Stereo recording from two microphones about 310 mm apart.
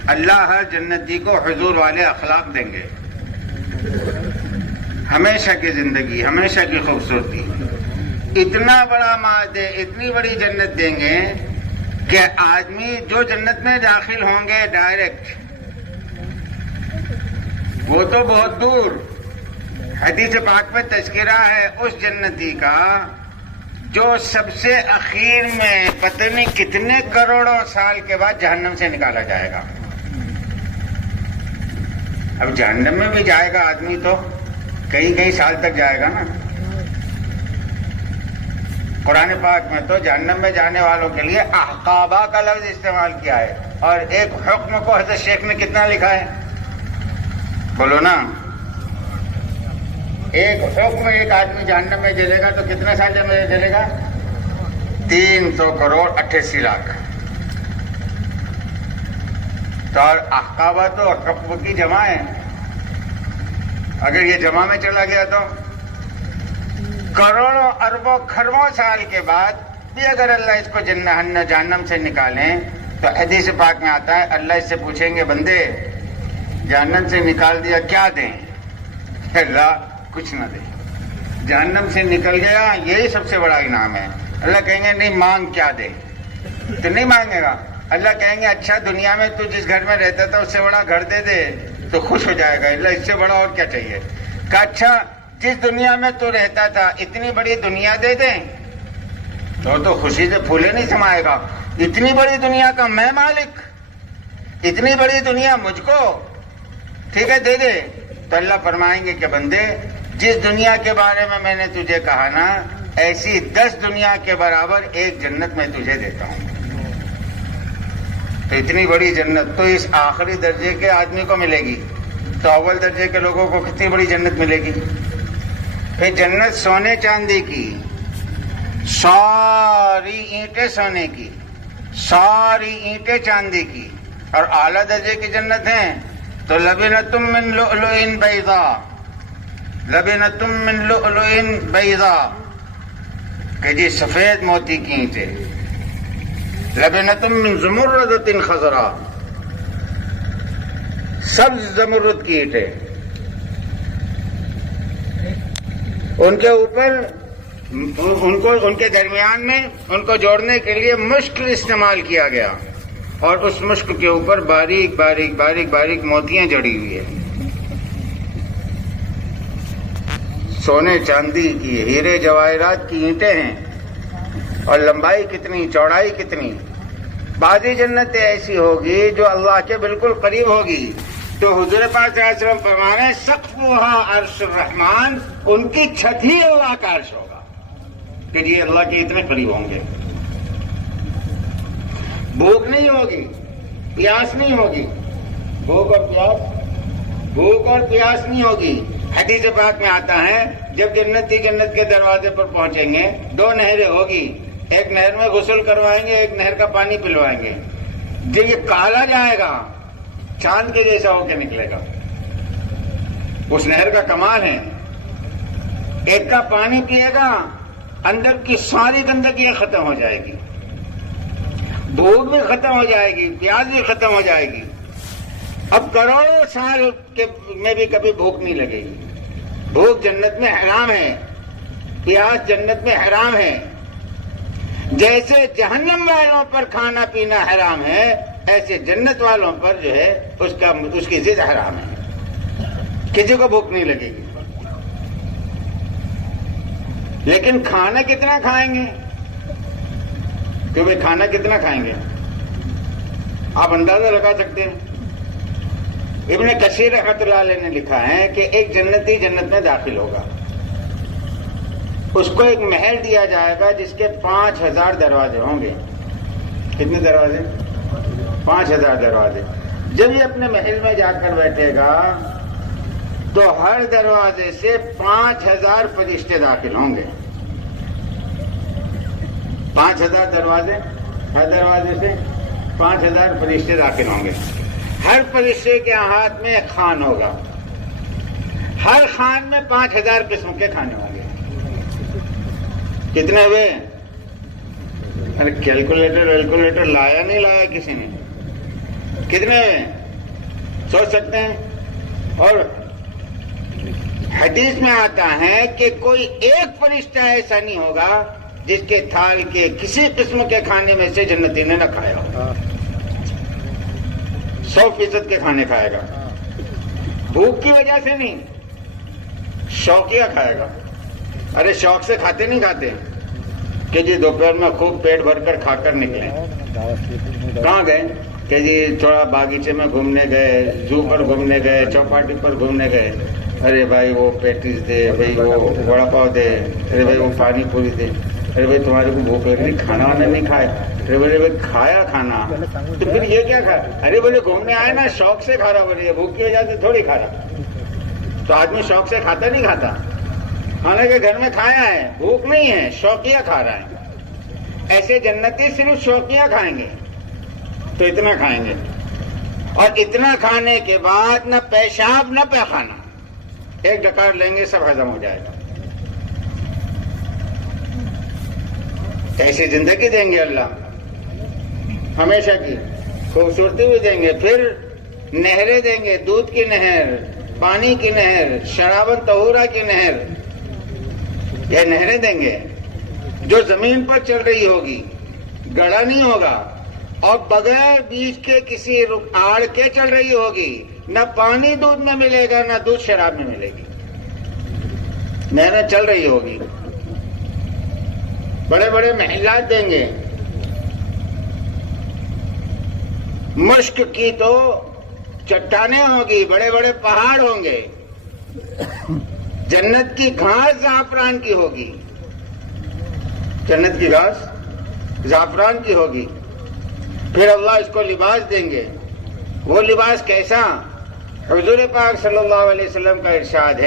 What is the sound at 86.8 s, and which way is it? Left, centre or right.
A man's voice, right.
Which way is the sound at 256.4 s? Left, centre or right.
Right.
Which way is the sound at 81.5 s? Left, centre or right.
Right.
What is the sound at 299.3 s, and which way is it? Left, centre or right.
A man's voice, right.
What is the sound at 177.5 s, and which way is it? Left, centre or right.
A man's voice, right.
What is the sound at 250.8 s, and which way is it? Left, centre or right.
A man's voice, right.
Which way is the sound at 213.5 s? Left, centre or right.
Right.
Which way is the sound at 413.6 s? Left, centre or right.
Right.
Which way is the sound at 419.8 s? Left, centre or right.
Right.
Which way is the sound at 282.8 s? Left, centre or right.
Right.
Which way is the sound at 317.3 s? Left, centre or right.
Right.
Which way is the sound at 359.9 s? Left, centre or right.
Right.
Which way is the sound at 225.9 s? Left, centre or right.
Right.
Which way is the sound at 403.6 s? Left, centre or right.
Right.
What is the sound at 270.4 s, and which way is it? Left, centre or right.
A man's voice, right.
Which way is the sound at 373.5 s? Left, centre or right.
Right.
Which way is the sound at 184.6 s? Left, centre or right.
Right.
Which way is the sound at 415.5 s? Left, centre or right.
Right.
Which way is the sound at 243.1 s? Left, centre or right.
Right.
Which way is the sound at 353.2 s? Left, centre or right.
Right.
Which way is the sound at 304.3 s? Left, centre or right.
Right.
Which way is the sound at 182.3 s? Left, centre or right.
Right.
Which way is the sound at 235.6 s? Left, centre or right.
Right.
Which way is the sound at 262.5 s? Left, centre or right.
Right.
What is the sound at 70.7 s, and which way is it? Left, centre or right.
A man's voice, right.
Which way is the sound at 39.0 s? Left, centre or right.
Right.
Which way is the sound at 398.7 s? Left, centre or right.
Right.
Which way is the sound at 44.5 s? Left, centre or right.
Right.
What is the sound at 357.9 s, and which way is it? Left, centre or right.
A man's voice, right.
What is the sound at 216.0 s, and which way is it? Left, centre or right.
A man's voice, right.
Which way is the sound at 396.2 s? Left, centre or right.
Right.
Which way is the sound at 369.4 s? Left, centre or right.
Right.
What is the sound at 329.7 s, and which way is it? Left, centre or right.
A man's voice, right.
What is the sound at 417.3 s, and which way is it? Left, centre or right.
A man's voice, right.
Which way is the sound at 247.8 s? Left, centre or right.
Right.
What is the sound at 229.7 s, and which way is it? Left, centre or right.
A man's voice, right.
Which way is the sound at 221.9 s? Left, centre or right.
Right.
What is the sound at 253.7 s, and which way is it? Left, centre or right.
A man's voice, right.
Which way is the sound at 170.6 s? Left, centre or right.
Right.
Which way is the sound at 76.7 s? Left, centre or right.
Right.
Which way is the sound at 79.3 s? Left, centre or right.
Right.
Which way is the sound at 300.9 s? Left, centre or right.
Right.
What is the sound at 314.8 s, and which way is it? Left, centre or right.
A man's voice, right.